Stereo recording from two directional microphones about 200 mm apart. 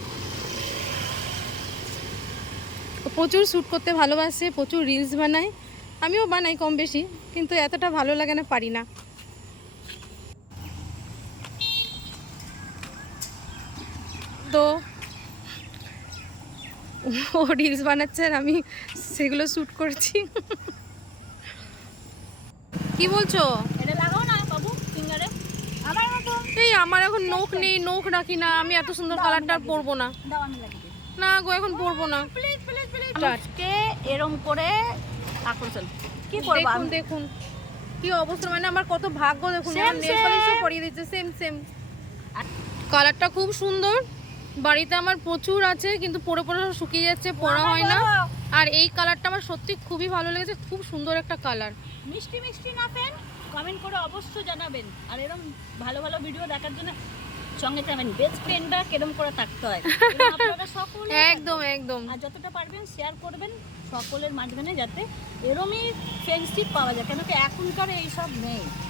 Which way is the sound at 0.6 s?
35° right (ahead or behind).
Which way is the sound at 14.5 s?
Centre (ahead or behind).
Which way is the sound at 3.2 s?
15° left (ahead or behind).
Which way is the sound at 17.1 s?
5° left (ahead or behind).